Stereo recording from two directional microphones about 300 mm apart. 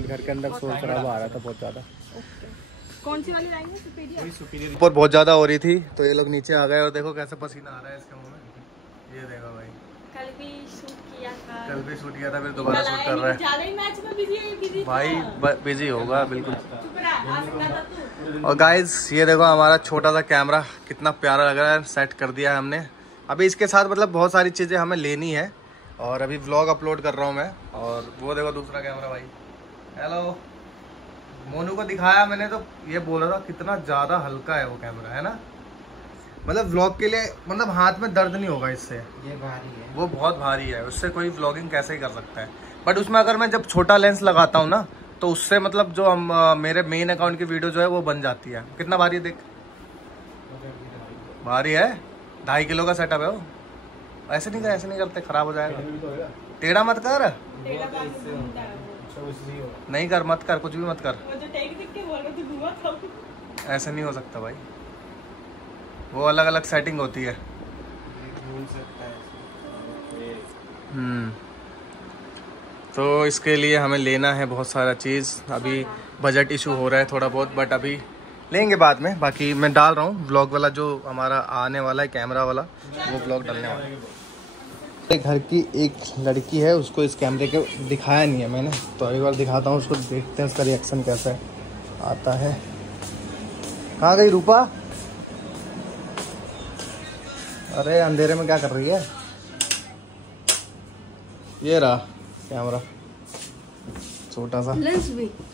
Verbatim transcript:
घर के अंदर शोर शराबा आ रहा था बहुत ज़्यादा। कौन सी वाली लाइन है? सुपीरियर। सुपीरियर ऊपर बहुत ज़्यादा हो रही थी तो ये लोग नीचे आ गए और देखो कैसे पसीना आ रहा है इसके मुंह में। ये देखो भाई, कल भी शूट किया था कल भी शूट किया था फिर दोबारा शूट कर रहा है। ज़्यादा ही मैच में बिजी है, बिजी भाई बिजी होगा बिल्कुल। और गाइज ये देखो हमारा छोटा सा कैमरा कितना प्यारा लग रहा है, सेट कर दिया है हमने। अभी इसके साथ मतलब बहुत सारी चीज़ें हमें लेनी है और अभी व्लॉग अपलोड कर रहा हूँ मैं। और वो देखो दूसरा कैमरा भाई। हेलो, मोनू को दिखाया मैंने तो ये बोल रहा था कितना ज़्यादा हल्का है वो कैमरा, है ना। मतलब व्लॉग के लिए मतलब हाथ में दर्द नहीं होगा इससे, ये भारी है, वो बहुत भारी है, उससे कोई व्लॉगिंग कैसे ही कर सकता है। बट उसमें अगर मैं जब छोटा लेंस लगाता हूँ ना तो उससे मतलब जो हम मेरे मेन अकाउंट की वीडियो जो है वो बन जाती है। कितना भारी है देख, भारी है, ढाई किलो का सेटअप है वो। ऐसे नहीं कर, ऐसे नहीं करते, खराब हो जाएगा। टेढ़ा मत कर, नहीं कर, मत कर, कुछ भी मत कर, ऐसे नहीं हो सकता भाई, वो अलग अलग सेटिंग होती है। हम्म तो इसके लिए हमें लेना है बहुत सारा चीज़। अभी बजट इशू हो रहा है थोड़ा बहुत, बट अभी लेंगे बाद में। बाकी मैं डाल रहा हूँ व्लॉग वाला जो हमारा आने वाला है कैमरा वाला, वो व्लॉग डालने वाला है। घर की एक लड़की है, उसको इस कैमरे के दिखाया नहीं है मैंने, तो एक बार दिखाता हूँ उसको, देखते हैं उसका रिएक्शन कैसा आता है। कहाँ गई रूपा? अरे अंधेरे में क्या कर रही है? ये रहा कैमरा छोटा सा लेंस भी।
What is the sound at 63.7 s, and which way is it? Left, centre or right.
Speech, centre.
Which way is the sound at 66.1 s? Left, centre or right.
Centre.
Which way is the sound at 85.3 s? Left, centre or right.
Centre.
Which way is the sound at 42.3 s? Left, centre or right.
Centre.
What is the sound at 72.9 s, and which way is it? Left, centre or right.
Speech, centre.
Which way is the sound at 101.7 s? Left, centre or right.
Centre.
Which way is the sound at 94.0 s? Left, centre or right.
Centre.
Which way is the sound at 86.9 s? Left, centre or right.
Centre.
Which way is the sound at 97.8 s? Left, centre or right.
Centre.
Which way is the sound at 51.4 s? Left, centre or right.
Centre.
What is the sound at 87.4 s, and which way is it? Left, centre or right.
Speech, centre.